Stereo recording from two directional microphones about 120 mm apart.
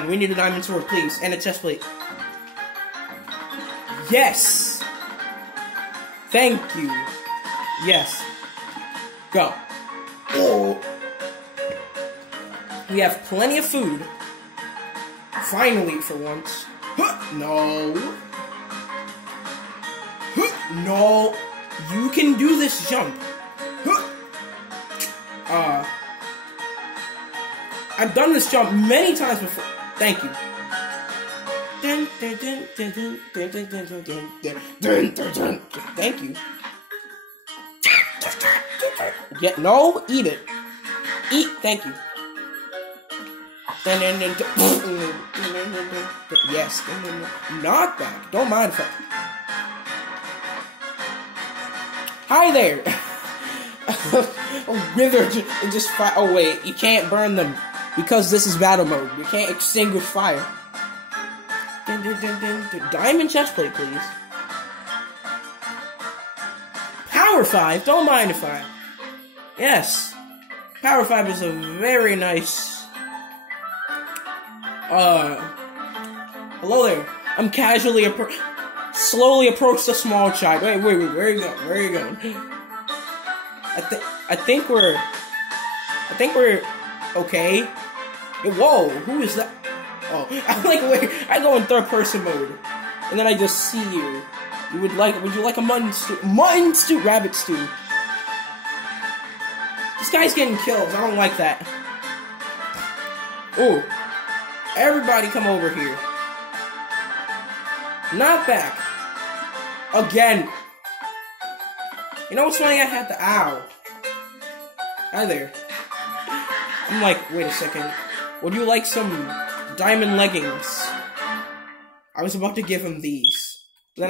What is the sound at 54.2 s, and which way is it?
Music, 40° left (ahead or behind).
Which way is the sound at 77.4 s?
65° left (ahead or behind).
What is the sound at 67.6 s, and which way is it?
Speech, 90° left.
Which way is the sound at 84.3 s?
75° left (ahead or behind).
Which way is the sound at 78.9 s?
50° left (ahead or behind).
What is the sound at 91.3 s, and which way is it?
Speech, 65° left (ahead or behind).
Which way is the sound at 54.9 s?
55° left (ahead or behind).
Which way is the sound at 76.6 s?
90° left.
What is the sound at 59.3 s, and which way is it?
Speech, 45° left (ahead or behind).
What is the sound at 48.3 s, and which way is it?
Music, 40° left (ahead or behind).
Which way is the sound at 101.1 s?
90° left.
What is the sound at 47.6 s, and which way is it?
Speech, 55° left (ahead or behind).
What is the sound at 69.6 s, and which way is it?
Speech, 90° left.